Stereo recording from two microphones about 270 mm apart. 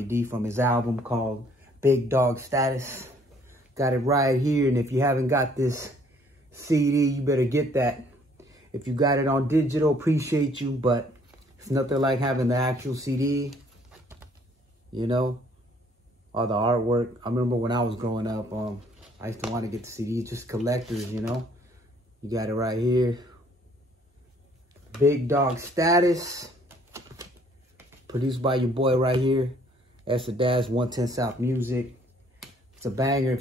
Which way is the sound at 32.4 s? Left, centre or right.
Centre.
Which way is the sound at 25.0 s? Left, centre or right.
Centre.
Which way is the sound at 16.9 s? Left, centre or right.
Centre.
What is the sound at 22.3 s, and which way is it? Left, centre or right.
Speech, centre.